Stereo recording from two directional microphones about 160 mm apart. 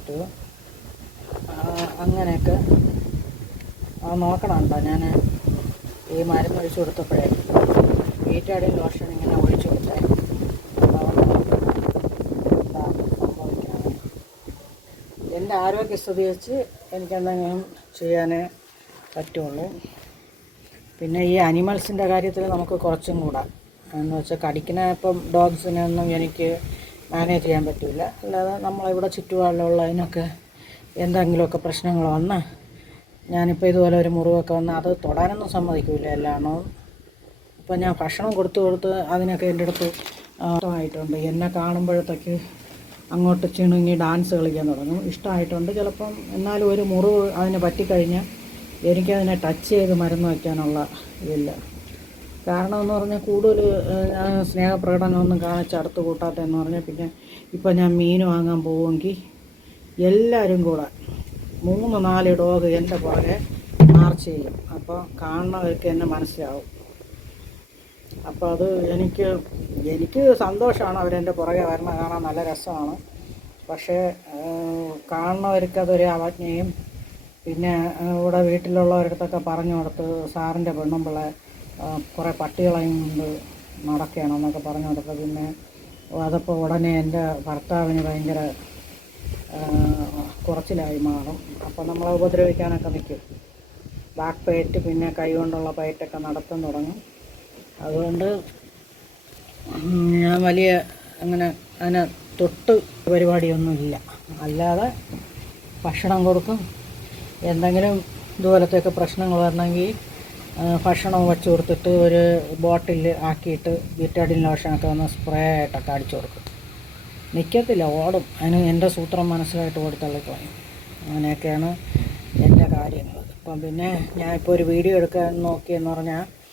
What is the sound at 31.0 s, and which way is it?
Speech, 10° left (ahead or behind).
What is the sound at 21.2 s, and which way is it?
Speech, 10° right (ahead or behind).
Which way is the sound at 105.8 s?
5° left (ahead or behind).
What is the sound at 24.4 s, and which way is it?
Speech, 5° left (ahead or behind).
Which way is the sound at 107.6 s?
5° left (ahead or behind).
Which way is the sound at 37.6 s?
5° left (ahead or behind).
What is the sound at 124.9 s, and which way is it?
Speech, centre (ahead or behind).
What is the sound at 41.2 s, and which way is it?
Speech, 20° right (ahead or behind).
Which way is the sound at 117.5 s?
5° left (ahead or behind).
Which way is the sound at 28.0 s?
10° left (ahead or behind).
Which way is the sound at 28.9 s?
Centre (ahead or behind).